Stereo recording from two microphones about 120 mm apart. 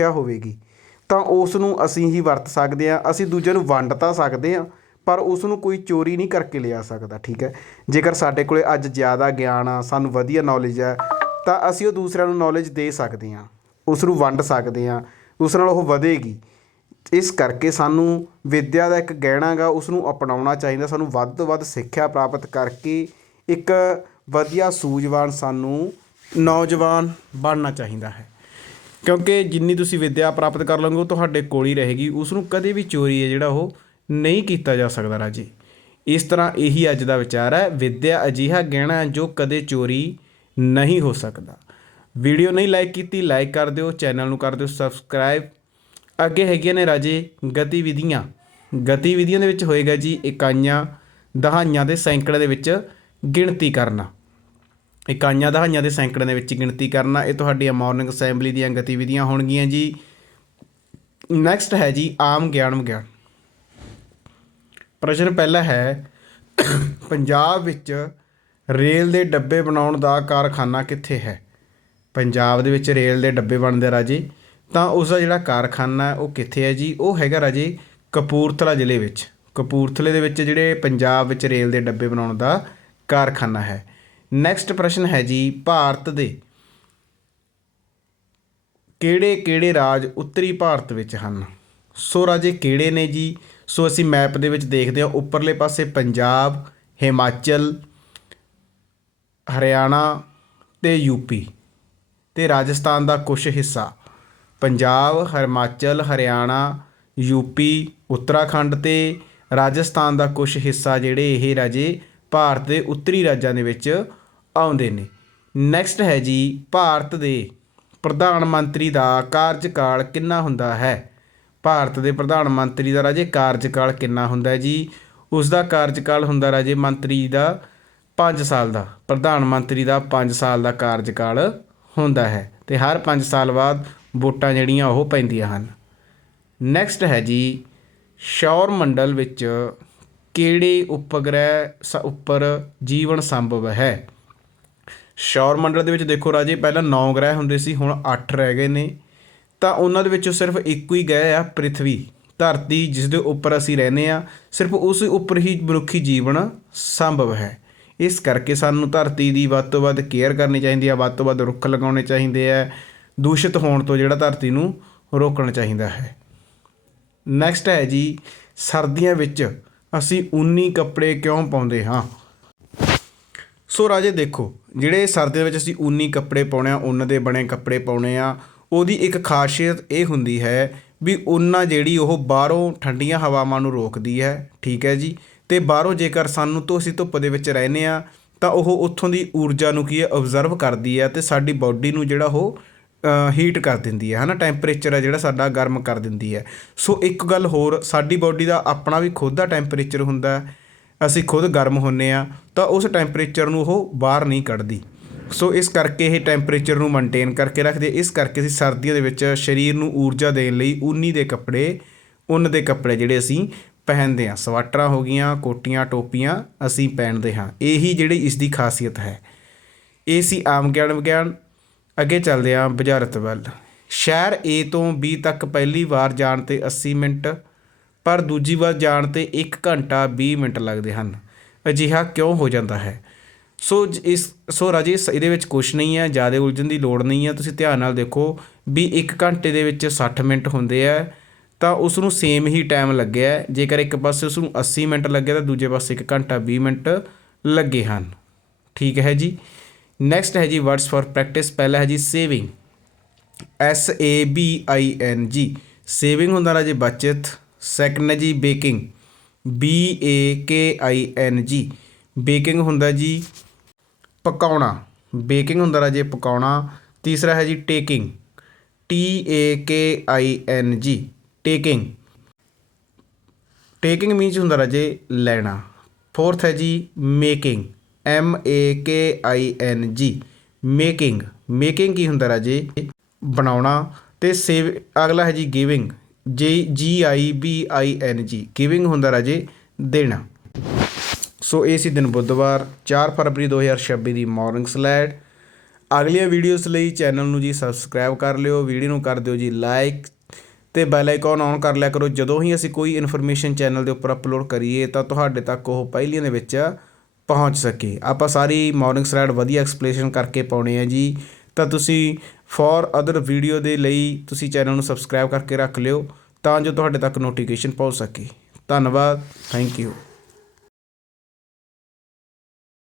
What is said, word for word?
ਹੋਵੇਗੀ ਤਾਂ ਉਸ ਨੂੰ ਅਸੀਂ ਹੀ ਵਰਤ ਸਕਦੇ ਹਾਂ। ਅਸੀਂ ਦੂਜੇ ਨੂੰ ਵੰਡ ਤਾਂ ਸਕਦੇ ਹਾਂ ਪਰ ਉਸ ਨੂੰ ਕੋਈ ਚੋਰੀ ਨਹੀਂ ਕਰਕੇ ਲਿਆ ਸਕਦਾ। ਠੀਕ ਹੈ, ਜੇਕਰ ਸਾਡੇ ਕੋਲ ਅੱਜ ਜ਼ਿਆਦਾ ਗਿਆਨ ਆ, ਸਾਨੂੰ ਵਧੀਆ ਨੌਲੇਜ ਹੈ ਤਾਂ ਅਸੀਂ ਉਹ ਦੂਸਰਿਆਂ ਨੂੰ ਨੌਲੇਜ ਦੇ ਸਕਦੇ ਹਾਂ, ਉਸ ਨੂੰ ਵੰਡ ਸਕਦੇ ਹਾਂ, ਉਸ ਨਾਲ ਉਹ ਵਧੇਗੀ। ਇਸ ਕਰਕੇ ਸਾਨੂੰ ਵਿੱਦਿਆ ਦਾ ਇੱਕ ਗਹਿਣਾ ਗਾ ਉਸ ਨੂੰ ਅਪਣਾਉਣਾ ਚਾਹੀਦਾ। ਸਾਨੂੰ ਵੱਧ ਤੋਂ ਵੱਧ ਸਿੱਖਿਆ ਪ੍ਰਾਪਤ ਕਰਕੇ ਇੱਕ ਵਧੀਆ ਸੂਝਵਾਨ ਸਾਨੂੰ ਨੌਜਵਾਨ ਬਣਨਾ ਚਾਹੀਦਾ ਹੈ, ਕਿਉਂਕਿ ਜਿੰਨੀ ਤੁਸੀਂ ਵਿੱਦਿਆ ਪ੍ਰਾਪਤ ਕਰ ਲਓਗੇ ਉਹ ਤੁਹਾਡੇ ਕੋਲ ਹੀ ਰਹੇਗੀ। ਉਸ ਨੂੰ ਕਦੇ ਵੀ ਚੋਰੀ ਹੈ ਜਿਹੜਾ ਉਹ ਨਹੀਂ ਕੀਤਾ ਜਾ ਸਕਦਾ ਰਾਜੇ। ਇਸ ਤਰ੍ਹਾਂ ਇਹੀ ਅੱਜ ਦਾ ਵਿਚਾਰ ਹੈ। ਵਿੱਦਿਆ ਅਜਿਹਾ ਗਹਿਣਾ ਹੈ ਜੋ ਕਦੇ ਚੋਰੀ ਨਹੀਂ ਹੋ ਸਕਦਾ। ਵੀਡੀਓ ਨਹੀਂ ਲਾਈਕ ਕੀਤੀ, ਲਾਈਕ ਕਰ ਦਿਓ, ਚੈਨਲ ਨੂੰ ਕਰ ਦਿਓ ਸਬਸਕ੍ਰਾਈਬ। ਅੱਗੇ ਹੈਗੀਆਂ ਨੇ ਰਾਜੇ ਗਤੀਵਿਧੀਆਂ। ਗਤੀਵਿਧੀਆਂ ਦੇ ਵਿੱਚ ਹੋਏਗਾ ਜੀ ਇਕਾਈਆਂ, ਦਹਾਈਆਂ ਦੇ ਸੈਂਕੜੇ ਦੇ ਵਿੱਚ ਗਿਣਤੀ ਕਰਨਾ। ਇਕਾਈਆਂ ਦਹਾਈਆਂ ਦੇ ਸੈਂਕੜੇ ਦੇ ਵਿੱਚ ਗਿਣਤੀ ਕਰਨਾ, ਇਹ ਤੁਹਾਡੀਆਂ ਮੋਰਨਿੰਗ ਅਸੈਂਬਲੀ ਦੀਆਂ ਗਤੀਵਿਧੀਆਂ ਹੋਣਗੀਆਂ ਜੀ। ਨੈਕਸਟ ਹੈ ਜੀ ਆਮ ਗਿਆਨ ਵਿਗਿਆਨ। ਪ੍ਰਸ਼ਨ ਪਹਿਲਾ ਹੈ, ਪੰਜਾਬ ਵਿੱਚ ਰੇਲ ਦੇ ਡੱਬੇ ਬਣਾਉਣ ਦਾ ਕਾਰਖਾਨਾ ਕਿੱਥੇ ਹੈ? ਪੰਜਾਬ ਦੇ ਵਿੱਚ ਰੇਲ ਦੇ ਡੱਬੇ ਬਣਦੇ ਰਾਜੇ, ਤਾਂ ਉਸ ਦਾ ਜਿਹੜਾ ਕਾਰਖਾਨਾ ਹੈ ਉਹ ਕਿੱਥੇ ਹੈ ਜੀ? ਉਹ ਹੈਗਾ ਰਾਜੇ ਕਪੂਰਥਲਾ ਜ਼ਿਲ੍ਹੇ ਵਿੱਚ। ਕਪੂਰਥਲੇ ਦੇ ਵਿੱਚ ਜਿਹੜੇ ਪੰਜਾਬ ਵਿੱਚ ਰੇਲ ਦੇ ਡੱਬੇ ਬਣਾਉਣ ਦਾ ਕਾਰਖਾਨਾ ਹੈ। ਨੈਕਸਟ ਪ੍ਰਸ਼ਨ ਹੈ ਜੀ, ਭਾਰਤ ਦੇ ਕਿਹੜੇ ਕਿਹੜੇ ਰਾਜ ਉੱਤਰੀ ਭਾਰਤ ਵਿੱਚ ਹਨ? ਸੋ ਰਾਜੇ ਕਿਹੜੇ ਨੇ ਜੀ? ਸੋ ਅਸੀਂ ਮੈਪ ਦੇ ਵਿੱਚ ਦੇਖਦੇ ਹਾਂ, ਉੱਪਰਲੇ ਪਾਸੇ ਪੰਜਾਬ, ਹਿਮਾਚਲ, ਹਰਿਆਣਾ ਅਤੇ ਯੂਪੀ ਅਤੇ ਰਾਜਸਥਾਨ ਦਾ ਕੁਛ ਹਿੱਸਾ। ਪੰਜਾਬ, ਹਿਮਾਚਲ, ਹਰਿਆਣਾ, ਯੂਪੀ, ਉੱਤਰਾਖੰਡ ਅਤੇ ਰਾਜਸਥਾਨ ਦਾ ਕੁਛ ਹਿੱਸਾ ਜਿਹੜੇ ਇਹ ਰਾਜੇ ਭਾਰਤ ਦੇ ਉੱਤਰੀ ਰਾਜਾਂ ਦੇ ਵਿੱਚ ਆਉਂਦੇ ਨੇ। ਨੈਕਸਟ ਹੈ ਜੀ, ਭਾਰਤ ਦੇ ਪ੍ਰਧਾਨ ਮੰਤਰੀ ਦਾ ਕਾਰਜਕਾਲ ਕਿੰਨਾ ਹੁੰਦਾ ਹੈ? ਭਾਰਤ ਦੇ ਪ੍ਰਧਾਨ ਮੰਤਰੀ ਦਾ ਰਾਜੇ ਕਾਰਜਕਾਲ ਕਿੰਨਾ ਹੁੰਦਾ ਜੀ? ਉਸ ਦਾ ਕਾਰਜਕਾਲ ਹੁੰਦਾ ਰਾਜੇ ਮੰਤਰੀ ਦਾ ਪੰਜ ਸਾਲ ਦਾ। ਪ੍ਰਧਾਨ ਮੰਤਰੀ ਦਾ ਪੰਜ ਸਾਲ ਦਾ ਕਾਰਜਕਾਲ ਹੁੰਦਾ ਹੈ ਅਤੇ ਹਰ ਪੰਜ ਸਾਲ ਬਾਅਦ ਵੋਟਾਂ ਜਿਹੜੀਆਂ ਉਹ ਪੈਂਦੀਆਂ ਹਨ। ਨੈਕਸਟ ਹੈ ਜੀ, ਸੌਰ ਮੰਡਲ ਵਿੱਚ ਕਿਹੜੇ ਉਪਗ੍ਰਹਿ ਸ ਉੱਪਰ ਜੀਵਨ ਸੰਭਵ ਹੈ? ਸੌਰ ਮੰਡਲ ਦੇ ਵਿੱਚ ਦੇਖੋ ਰਾਜੇ ਪਹਿਲਾਂ ਨੌ ਗ੍ਰਹਿ ਹੁੰਦੇ ਸੀ, ਹੁਣ ਅੱਠ ਰਹਿ ਗਏ ਨੇ। ਤਾਂ ਉਹਨਾਂ ਦੇ ਵਿੱਚੋਂ ਸਿਰਫ ਇੱਕੋ ਹੀ ਗ੍ਰਹਿ ਆ ਪ੍ਰਿਥਵੀ, ਧਰਤੀ, ਜਿਸ ਦੇ ਉੱਪਰ ਅਸੀਂ ਰਹਿੰਦੇ ਹਾਂ। ਸਿਰਫ ਉਸ ਉੱਪਰ ਹੀ ਮਨੁੱਖੀ ਜੀਵਨ ਸੰਭਵ ਹੈ। ਇਸ ਕਰਕੇ ਸਾਨੂੰ ਧਰਤੀ ਦੀ ਵੱਧ ਤੋਂ ਵੱਧ ਕੇਅਰ ਕਰਨੀ ਚਾਹੀਦੀ ਹੈ, ਵੱਧ ਤੋਂ ਵੱਧ ਰੁੱਖ ਲਗਾਉਣੇ ਚਾਹੀਦੇ ਹੈ, ਦੂਸ਼ਿਤ ਹੋਣ ਤੋਂ ਜਿਹੜਾ ਧਰਤੀ ਨੂੰ ਰੋਕਣਾ ਚਾਹੀਦਾ ਹੈ। ਨੈਕਸਟ ਹੈ ਜੀ, ਸਰਦੀਆਂ ਵਿੱਚ ਅਸੀਂ ਊਨੀ ਕੱਪੜੇ ਕਿਉਂ ਪਾਉਂਦੇ ਹਾਂ। ਸੋ ਰਾਜੇ ਦੇਖੋ, ਜਿਹੜੇ ਸਰਦੀਆਂ ਵਿੱਚ ਅਸੀਂ ਊਨੀ ਕੱਪੜੇ ਪਾਉਣੇ ਆ, ਉੱਨ ਦੇ ਬਣੇ ਕੱਪੜੇ ਪਾਉਣੇ ਆ, ਉਹਦੀ ਇੱਕ ਖਾਸੀਅਤ ਇਹ ਹੁੰਦੀ ਹੈ ਵੀ ਉੱਨ ਜਿਹੜੀ ਉਹ ਬਾਹਰੋਂ ਠੰਡੀਆਂ ਹਵਾਵਾਂ ਨੂੰ ਰੋਕਦੀ ਹੈ, ਠੀਕ ਹੈ ਜੀ। ਅਤੇ ਬਾਹਰੋਂ ਜੇਕਰ ਸਾਨੂੰ ਤੋਂ ਅਸੀਂ ਧੁੱਪ ਦੇ ਵਿੱਚ ਰਹਿੰਦੇ ਹਾਂ ਤਾਂ ਉਹ ਉੱਥੋਂ ਦੀ ਊਰਜਾ ਨੂੰ ਕੀ ਹੈ ਓਬਜ਼ਰਵ ਕਰਦੀ ਹੈ ਅਤੇ ਸਾਡੀ ਬਾਡੀ ਨੂੰ ਜਿਹੜਾ ਉਹ ਹੀਟ ਕਰ ਦਿੰਦੀ ਹੈ, ਹੈ ਨਾ, ਟੈਂਪਰੇਚਰ ਹੈ ਜਿਹੜਾ ਸਾਡਾ ਗਰਮ ਕਰ ਦਿੰਦੀ ਹੈ। ਸੋ ਇੱਕ ਗੱਲ ਹੋਰ, ਸਾਡੀ ਬਾਡੀ ਦਾ ਆਪਣਾ ਵੀ ਖੁਦ ਦਾ ਟੈਂਪਰੇਚਰ ਹੁੰਦਾ, ਅਸੀਂ ਖੁਦ ਗਰਮ ਹੁੰਦੇ ਹਾਂ ਤਾਂ ਉਸ ਟੈਂਪਰੇਚਰ ਨੂੰ ਉਹ ਬਾਹਰ ਨਹੀਂ ਕੱਢਦੀ। ਸੋ ਇਸ ਕਰਕੇ ਇਹ ਟੈਂਪਰੇਚਰ ਨੂੰ ਮੇਨਟੇਨ ਕਰਕੇ ਰੱਖਦੇ। ਇਸ ਕਰਕੇ ਅਸੀਂ ਸਰਦੀਆਂ ਦੇ ਵਿੱਚ ਸਰੀਰ ਨੂੰ ਊਰਜਾ ਦੇਣ ਲਈ ਊਨੀ ਦੇ ਕੱਪੜੇ, ਉੱਨ ਦੇ ਕੱਪੜੇ ਜਿਹੜੇ ਅਸੀਂ ਪਹਿਨਦੇ ਹਾਂ, ਸਵੈਟਰਾਂ ਹੋ ਗਈਆਂ, ਕੋਟੀਆਂ, ਟੋਪੀਆਂ ਅਸੀਂ ਪਹਿਨਦੇ ਹਾਂ। ਇਹੀ ਜਿਹੜੀ ਇਸ ਦੀ ਖਾਸੀਅਤ ਹੈ। ਇਹ ਸੀ ਆਮ ਗਿਆਨ ਵਿਗਿਆਨ। ਅੱਗੇ ਚੱਲਦੇ ਹਾਂ ਬੁਝਾਰਤ ਵੱਲ। ਸ਼ਹਿਰ ਏ ਤੋਂ ਬੀ ਤੱਕ ਪਹਿਲੀ ਵਾਰ ਜਾਣ 'ਤੇ ਅੱਸੀ ਮਿੰਟ ਪਰ ਦੂਜੀ ਵਾਰ ਜਾਣ 'ਤੇ ਇੱਕ ਘੰਟਾ ਵੀਹ ਮਿੰਟ ਲੱਗਦੇ ਹਨ। ਅਜਿਹਾ ਕਿਉਂ ਹੋ ਜਾਂਦਾ ਹੈ। ਸੋ ਇਸ ਸੋ ਰਾਜੇ ਇਹਦੇ ਵਿੱਚ ਕੁਛ ਨਹੀਂ ਹੈ, ਜ਼ਿਆਦਾ ਉਲਝਣ ਦੀ ਲੋੜ ਨਹੀਂ ਹੈ। ਤੁਸੀਂ ਧਿਆਨ ਨਾਲ ਦੇਖੋ ਵੀ ਇੱਕ ਘੰਟੇ ਦੇ ਵਿੱਚ ਸੱਠ ਮਿੰਟ ਹੁੰਦੇ ਆ ਤਾਂ ਉਸ ਨੂੰ ਸੇਮ ਹੀ ਟਾਈਮ ਲੱਗਿਆ। ਜੇਕਰ ਇੱਕ ਪਾਸੇ ਉਸ ਨੂੰ ਅੱਸੀ ਮਿੰਟ ਲੱਗੇ ਤਾਂ ਦੂਜੇ ਪਾਸੇ ਇੱਕ ਘੰਟਾ ਵੀਹ ਮਿੰਟ ਲੱਗੇ ਹਨ, ਠੀਕ ਹੈ ਜੀ। ਨੈਕਸਟ ਹੈ ਜੀ ਵਰਡਸ ਫॉर ਪ੍ਰੈਕਟਿਸ। ਪਹਿਲਾ ਹੈ ਜੀ saving, S A B I ਐਨ ਜੀ, ਸੇਵਿੰਗ ਹੁੰਦਾ ਰਾਜੇ ਬਚਤ। ਸੈਕਿੰਡ ਹੈ ਜੀ ਬੇਕਿੰਗ, ਬੀ ਏ ਕੇ ਆਈ ਐਨ ਜੀ, ਬੇਕਿੰਗ ਹੁੰਦਾ ਜੀ ਪਕਾਉਣਾ, ਬੇਕਿੰਗ ਹੁੰਦਾ ਰਾਜੇ ਪਕਾਉਣਾ। ਤੀਸਰਾ ਹੈ ਜੀ ਟੇਕਿੰਗ, ਟੀ ਏ ਕੇ ਆਈ ਐਨ ਜੀ, ਟੇਕਿੰਗ, ਟੇਕਿੰਗ ਮੀਨਸ ਹੁੰਦਾ ਰਾਜੇ ਲੈਣਾ। ਫੋਰਥ ਹੈ ਜੀ ਮੇਕਿੰਗ, ਐਮ ਏ ਕੇ ਆਈ ਐਨ ਜੀ, ਮੇਕਿੰਗ, ਮੇਕਿੰਗ ਕੀ ਹੁੰਦਾ ਰਾਜੇ ਬਣਾਉਣਾ। ਅਤੇ ਸੇਵ ਅਗਲਾ ਹੈ ਜੀ ਗਿਵਿੰਗ, ਜੇ ਜੀ ਆਈ ਬੀ ਆਈ ਐਨ ਜੀ, ਗਿਵਿੰਗ ਹੁੰਦਾ ਰਾਜੇ ਦੇਣਾ। ਸੋ ਇਹ ਸੀ ਦਿਨ ਬੁੱਧਵਾਰ ਚਾਰ ਫਰਵਰੀ ਦੋ ਹਜ਼ਾਰ ਛੱਬੀ ਦੀ ਮੋਰਨਿੰਗ ਸਲਾਈਡ। ਅਗਲੀਆਂ ਵੀਡੀਓਜ਼ ਲਈ ਚੈਨਲ ਨੂੰ ਜੀ ਸਬਸਕ੍ਰਾਈਬ ਕਰ ਲਿਓ, ਵੀਡੀਓ ਨੂੰ ਕਰ ਦਿਓ ਜੀ ਲਾਈਕ ਅਤੇ ਬੈਲ ਆਈਕਨ ਔਨ ਕਰ ਲਿਆ ਕਰੋ। ਜਦੋਂ ਹੀ ਅਸੀਂ ਕੋਈ ਇਨਫੋਰਮੇਸ਼ਨ ਚੈਨਲ ਦੇ ਉੱਪਰ ਅਪਲੋਡ ਕਰੀਏ ਤਾਂ ਤੁਹਾਡੇ ਤੱਕ ਉਹ ਪਹਿਲੀਆਂ ਦੇ ਵਿੱਚ ਪਹੁੰਚ ਸਕੇ। ਆਪਾਂ ਸਾਰੀ ਮੋਰਨਿੰਗ ਸਲਾਈਡ ਵਧੀਆ ਐਕਸਪਲੇਸ਼ਨ ਕਰਕੇ ਪਾਉਣੇ ਆ ਜੀ, ਤਾਂ ਤੁਸੀਂ ਫੋਰ ਅਦਰ ਵੀਡੀਓ ਦੇ ਲਈ ਤੁਸੀਂ ਚੈਨਲ ਨੂੰ ਸਬਸਕ੍ਰਾਈਬ ਕਰਕੇ ਰੱਖ ਲਿਓ ਤਾਂ ਜੋ ਤੁਹਾਡੇ ਤੱਕ ਨੋਟੀਫਿਕੇਸ਼ਨ ਪਹੁੰਚ ਸਕੇ। ਧੰਨਵਾਦ, ਥੈਂਕ ਯੂ।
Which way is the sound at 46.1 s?
25° left (ahead or behind).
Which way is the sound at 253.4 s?
15° left (ahead or behind).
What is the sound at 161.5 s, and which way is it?
Speech, 25° left (ahead or behind).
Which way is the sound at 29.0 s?
35° left (ahead or behind).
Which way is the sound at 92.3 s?
20° left (ahead or behind).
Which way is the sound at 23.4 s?
25° left (ahead or behind).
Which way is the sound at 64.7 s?
25° left (ahead or behind).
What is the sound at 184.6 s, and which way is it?
Speech, 20° left (ahead or behind).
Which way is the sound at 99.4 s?
25° left (ahead or behind).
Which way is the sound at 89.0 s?
20° left (ahead or behind).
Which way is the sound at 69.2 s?
25° left (ahead or behind).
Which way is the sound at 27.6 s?
25° left (ahead or behind).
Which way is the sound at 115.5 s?
20° left (ahead or behind).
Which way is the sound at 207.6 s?
15° left (ahead or behind).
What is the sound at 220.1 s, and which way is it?
Speech, 15° left (ahead or behind).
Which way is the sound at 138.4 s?
25° left (ahead or behind).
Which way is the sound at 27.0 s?
35° left (ahead or behind).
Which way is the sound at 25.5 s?
15° left (ahead or behind).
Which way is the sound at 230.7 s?
15° left (ahead or behind).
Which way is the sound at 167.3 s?
20° left (ahead or behind).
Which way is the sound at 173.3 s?
15° left (ahead or behind).